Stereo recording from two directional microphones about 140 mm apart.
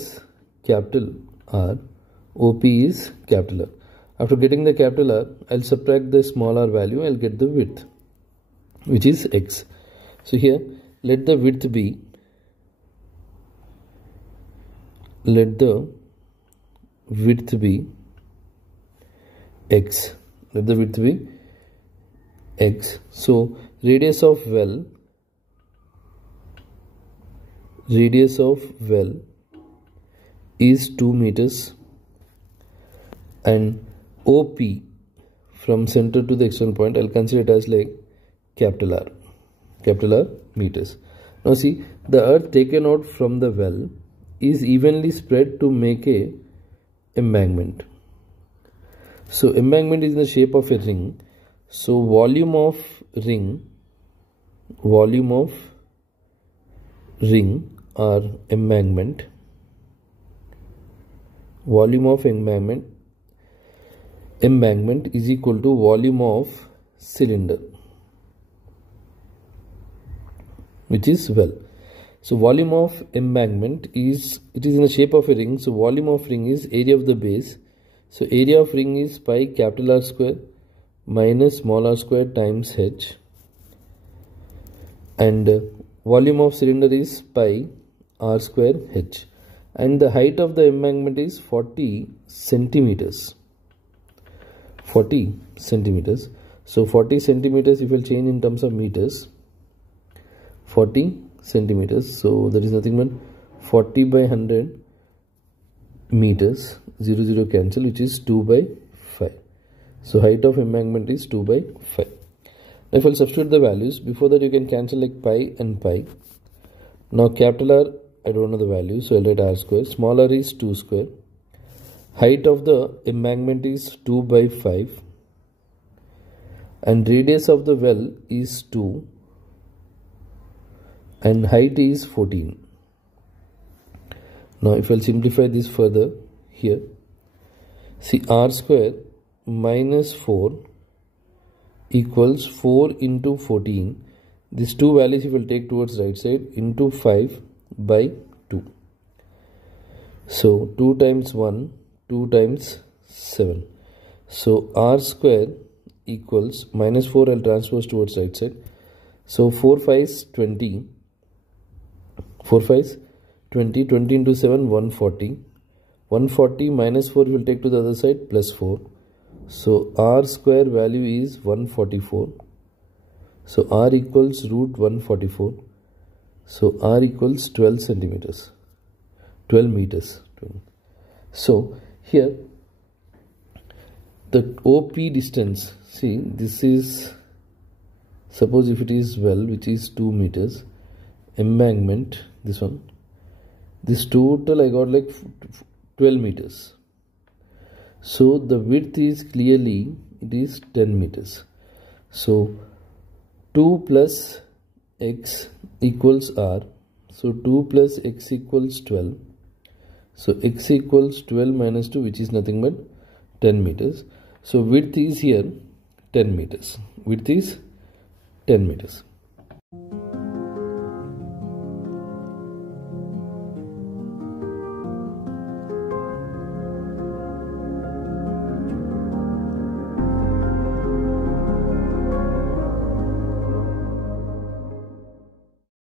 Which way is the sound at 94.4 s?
25° right (ahead or behind).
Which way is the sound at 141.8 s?
30° right (ahead or behind).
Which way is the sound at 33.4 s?
25° right (ahead or behind).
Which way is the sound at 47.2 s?
15° right (ahead or behind).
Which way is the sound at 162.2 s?
25° right (ahead or behind).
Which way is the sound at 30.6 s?
25° right (ahead or behind).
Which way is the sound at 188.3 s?
30° right (ahead or behind).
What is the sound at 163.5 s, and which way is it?
Speech, 25° right (ahead or behind).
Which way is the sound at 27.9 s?
30° right (ahead or behind).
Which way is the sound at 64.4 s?
30° right (ahead or behind).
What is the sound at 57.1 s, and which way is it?
Speech, 30° right (ahead or behind).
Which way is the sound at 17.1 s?
30° right (ahead or behind).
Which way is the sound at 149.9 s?
30° right (ahead or behind).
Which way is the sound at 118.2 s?
35° right (ahead or behind).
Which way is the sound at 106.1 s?
25° right (ahead or behind).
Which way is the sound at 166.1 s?
25° right (ahead or behind).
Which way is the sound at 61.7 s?
30° right (ahead or behind).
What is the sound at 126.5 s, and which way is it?
Speech, 25° right (ahead or behind).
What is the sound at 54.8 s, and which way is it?
Speech, 30° right (ahead or behind).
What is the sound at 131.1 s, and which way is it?
Speech, 25° right (ahead or behind).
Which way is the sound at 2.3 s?
25° right (ahead or behind).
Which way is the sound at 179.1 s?
30° right (ahead or behind).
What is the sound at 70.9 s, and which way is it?
Speech, 25° right (ahead or behind).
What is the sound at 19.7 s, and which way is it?
Speech, 30° right (ahead or behind).